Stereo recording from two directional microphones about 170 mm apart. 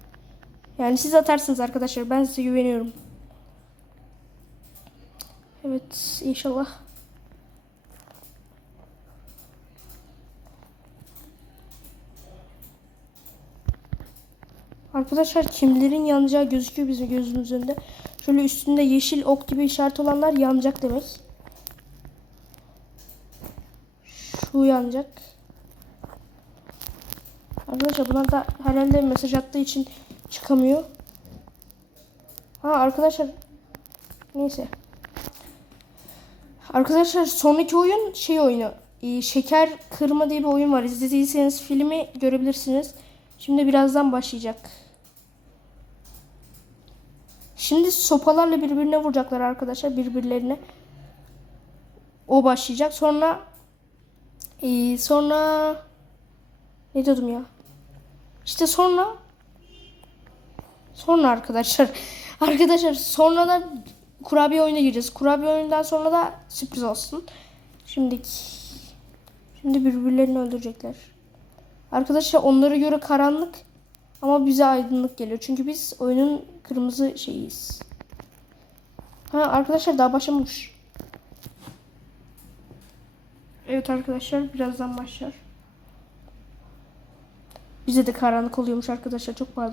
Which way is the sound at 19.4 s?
25° left (ahead or behind).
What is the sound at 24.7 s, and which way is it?
Speech, 25° left (ahead or behind).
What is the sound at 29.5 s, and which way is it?
Speech, 25° left (ahead or behind).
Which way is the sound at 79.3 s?
25° left (ahead or behind).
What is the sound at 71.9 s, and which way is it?
A woman's voice, centre (ahead or behind).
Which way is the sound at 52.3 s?
Centre (ahead or behind).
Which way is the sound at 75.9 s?
20° left (ahead or behind).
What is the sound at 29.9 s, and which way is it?
Speech, 5° left (ahead or behind).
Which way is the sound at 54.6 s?
5° left (ahead or behind).